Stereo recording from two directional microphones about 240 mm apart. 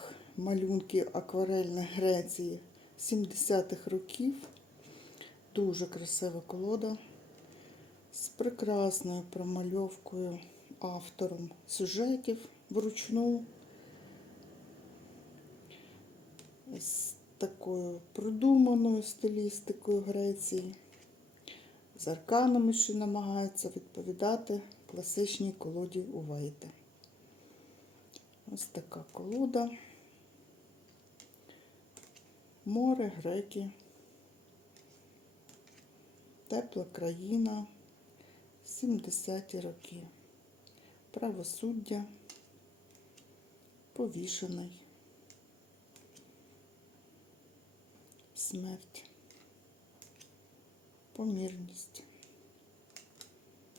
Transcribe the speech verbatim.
малюнки акварельної Греції сімдесятих років. Дуже красива колода з прекрасною промальовкою автором сюжетів вручну, з такою продуманою стилістикою Греції, з арканами, що намагаються відповідати класичній колоді Уайта. Ось така колода. Море, греки, тепла країна, сімдесяті роки, правосуддя, повішений, смерть, помірність.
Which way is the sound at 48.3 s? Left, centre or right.
Left.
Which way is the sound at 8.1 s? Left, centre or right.
Left.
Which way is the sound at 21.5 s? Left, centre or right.
Left.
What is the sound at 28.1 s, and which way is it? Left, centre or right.
Speech, left.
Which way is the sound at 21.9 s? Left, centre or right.
Centre.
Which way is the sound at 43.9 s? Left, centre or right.
Left.